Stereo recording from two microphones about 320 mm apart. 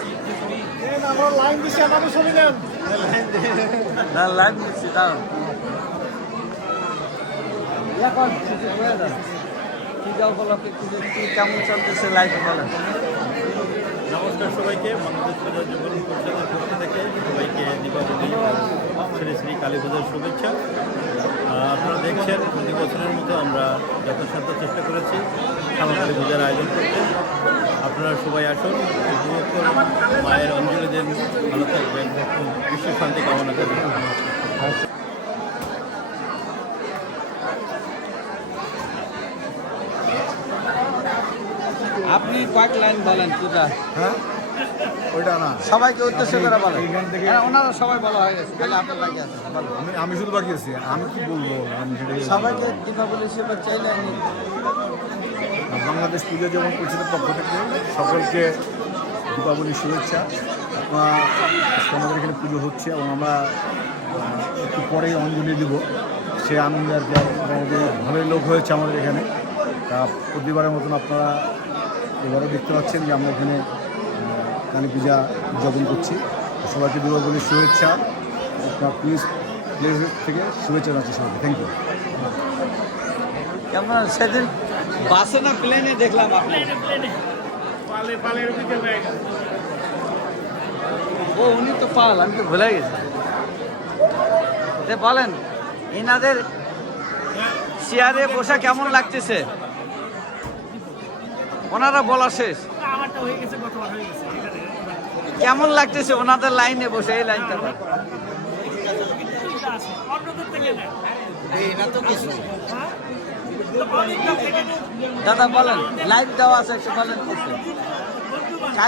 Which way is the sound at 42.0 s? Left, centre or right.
Centre.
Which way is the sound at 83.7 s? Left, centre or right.
Centre.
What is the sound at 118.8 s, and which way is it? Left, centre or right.
Speech, centre.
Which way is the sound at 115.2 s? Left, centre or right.
Centre.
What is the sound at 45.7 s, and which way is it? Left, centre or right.
Speech, centre.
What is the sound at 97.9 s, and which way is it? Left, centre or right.
A man's voice, centre.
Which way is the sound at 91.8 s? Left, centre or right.
Centre.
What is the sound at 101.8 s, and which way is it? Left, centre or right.
A man's voice, centre.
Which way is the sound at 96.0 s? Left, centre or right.
Centre.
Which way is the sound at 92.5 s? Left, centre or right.
Centre.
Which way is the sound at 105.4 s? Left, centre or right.
Centre.